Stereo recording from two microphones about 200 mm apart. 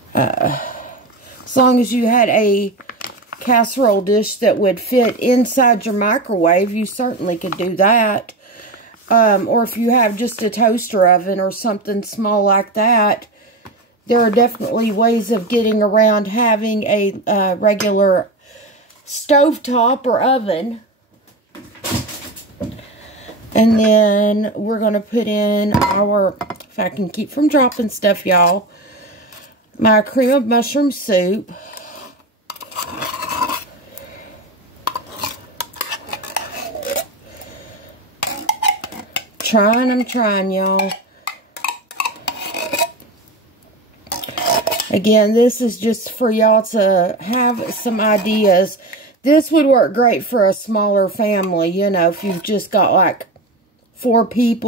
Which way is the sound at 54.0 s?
50° left (ahead or behind).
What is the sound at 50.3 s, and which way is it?
A woman's voice, 65° left (ahead or behind).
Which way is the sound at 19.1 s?
35° left (ahead or behind).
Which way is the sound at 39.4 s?
50° left (ahead or behind).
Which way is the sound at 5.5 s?
45° left (ahead or behind).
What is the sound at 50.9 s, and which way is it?
Speech, 50° left (ahead or behind).